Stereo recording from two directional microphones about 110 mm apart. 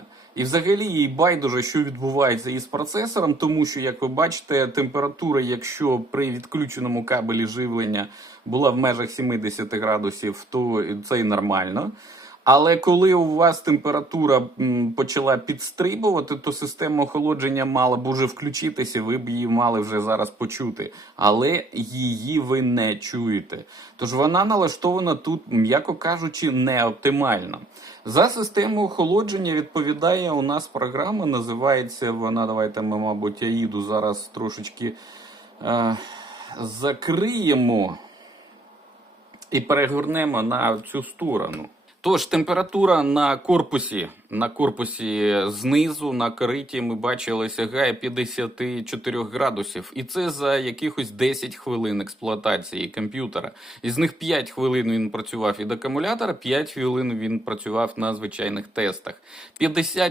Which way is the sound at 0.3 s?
35° right (ahead or behind).